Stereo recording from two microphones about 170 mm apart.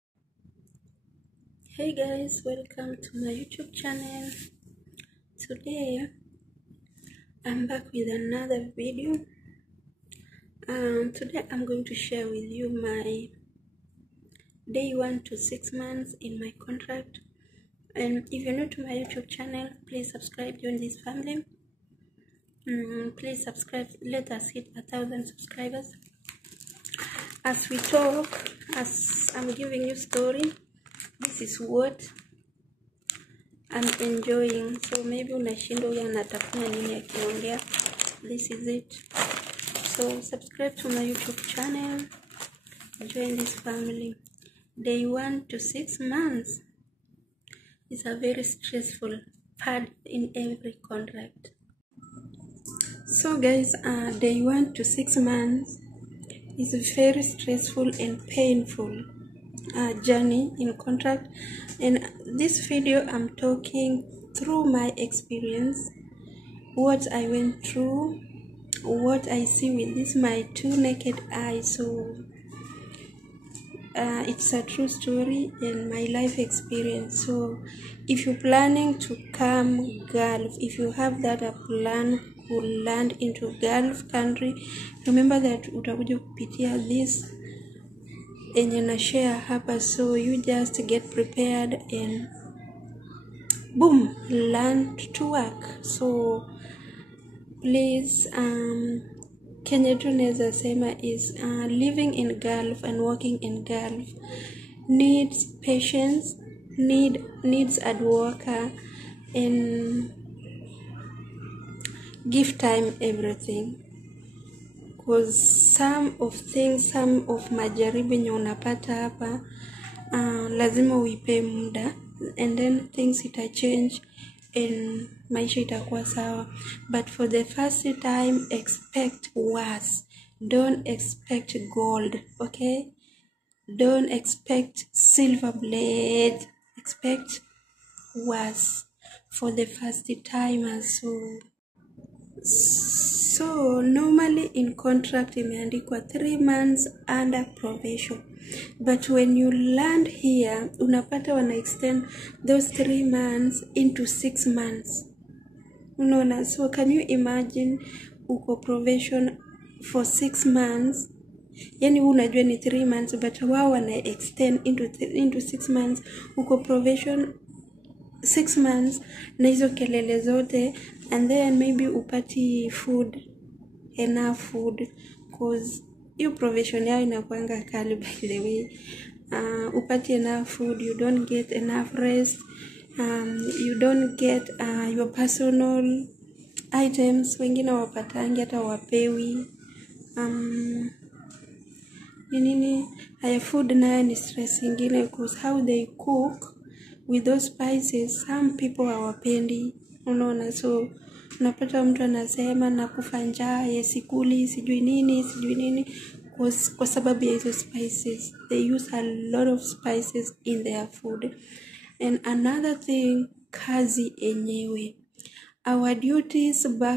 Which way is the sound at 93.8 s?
5° left (ahead or behind).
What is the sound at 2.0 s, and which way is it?
Speech, 10° left (ahead or behind).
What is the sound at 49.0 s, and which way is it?
A woman's voice, 5° left (ahead or behind).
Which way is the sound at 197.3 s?
Centre (ahead or behind).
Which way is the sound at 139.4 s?
5° left (ahead or behind).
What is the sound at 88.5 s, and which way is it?
Speech, centre (ahead or behind).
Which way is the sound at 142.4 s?
20° left (ahead or behind).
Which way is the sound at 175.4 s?
15° right (ahead or behind).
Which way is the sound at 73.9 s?
Centre (ahead or behind).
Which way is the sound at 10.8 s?
10° left (ahead or behind).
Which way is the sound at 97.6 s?
5° left (ahead or behind).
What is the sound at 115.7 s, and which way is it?
A woman's voice, 5° left (ahead or behind).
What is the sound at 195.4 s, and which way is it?
Speech, 10° left (ahead or behind).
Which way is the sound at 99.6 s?
10° left (ahead or behind).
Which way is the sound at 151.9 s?
Centre (ahead or behind).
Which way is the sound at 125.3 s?
10° left (ahead or behind).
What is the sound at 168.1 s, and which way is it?
A woman's voice, centre (ahead or behind).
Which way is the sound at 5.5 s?
10° left (ahead or behind).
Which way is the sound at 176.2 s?
Centre (ahead or behind).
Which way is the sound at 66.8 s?
Centre (ahead or behind).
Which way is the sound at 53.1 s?
5° left (ahead or behind).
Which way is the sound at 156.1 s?
Centre (ahead or behind).